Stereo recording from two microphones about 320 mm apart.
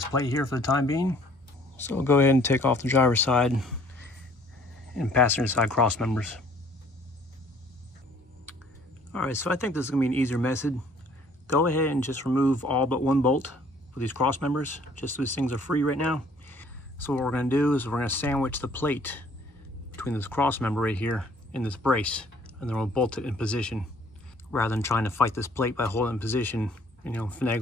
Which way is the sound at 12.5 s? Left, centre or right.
Left.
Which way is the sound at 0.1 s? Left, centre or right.
Centre.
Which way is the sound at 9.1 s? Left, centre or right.
Centre.